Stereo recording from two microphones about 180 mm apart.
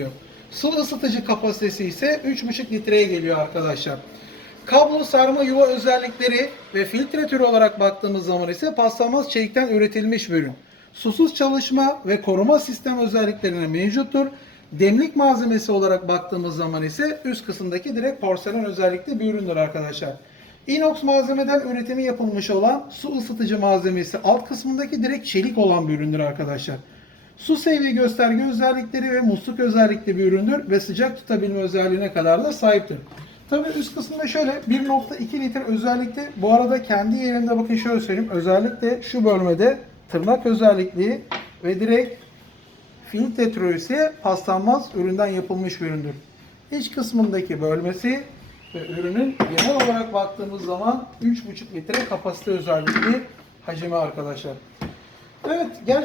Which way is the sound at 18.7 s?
40° left (ahead or behind).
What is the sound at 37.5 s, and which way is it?
Speech, 15° left (ahead or behind).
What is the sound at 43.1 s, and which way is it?
Speech, 20° left (ahead or behind).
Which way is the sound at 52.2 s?
10° left (ahead or behind).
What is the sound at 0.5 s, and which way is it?
A man's voice, 60° left (ahead or behind).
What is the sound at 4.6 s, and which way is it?
A man's voice, 60° left (ahead or behind).